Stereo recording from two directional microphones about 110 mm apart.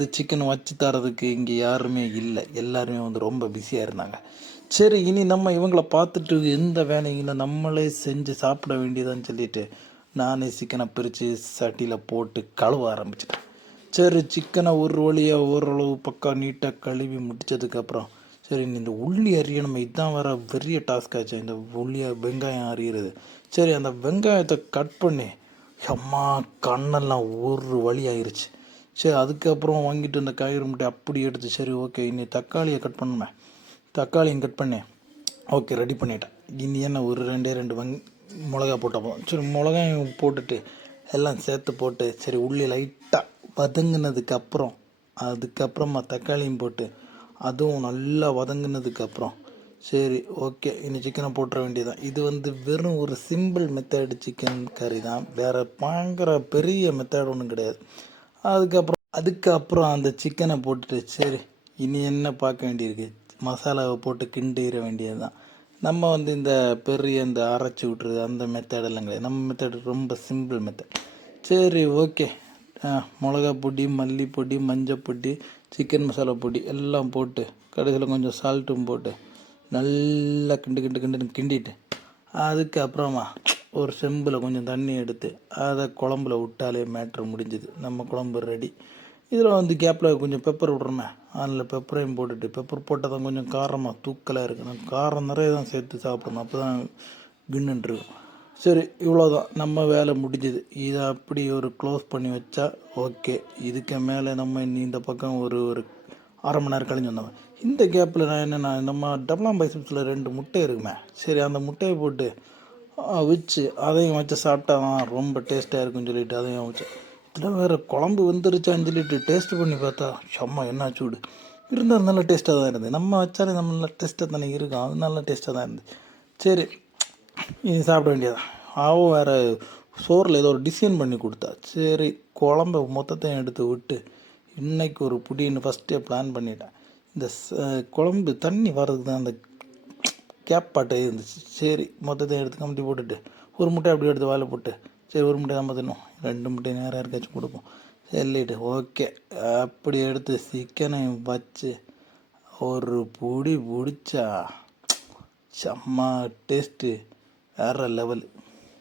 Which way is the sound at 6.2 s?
10° right (ahead or behind).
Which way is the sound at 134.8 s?
25° right (ahead or behind).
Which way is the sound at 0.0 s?
35° right (ahead or behind).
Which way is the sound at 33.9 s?
35° right (ahead or behind).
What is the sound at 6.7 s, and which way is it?
Speech, 20° right (ahead or behind).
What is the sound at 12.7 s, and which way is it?
Speech, 20° right (ahead or behind).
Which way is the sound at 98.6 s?
30° right (ahead or behind).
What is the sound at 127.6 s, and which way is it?
Speech, 30° right (ahead or behind).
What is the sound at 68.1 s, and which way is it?
Speech, 30° right (ahead or behind).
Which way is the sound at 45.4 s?
30° right (ahead or behind).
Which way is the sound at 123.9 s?
35° right (ahead or behind).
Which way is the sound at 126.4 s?
30° right (ahead or behind).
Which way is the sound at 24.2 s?
40° right (ahead or behind).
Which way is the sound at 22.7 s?
35° right (ahead or behind).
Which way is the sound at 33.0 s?
20° right (ahead or behind).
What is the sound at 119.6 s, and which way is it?
Speech, 20° right (ahead or behind).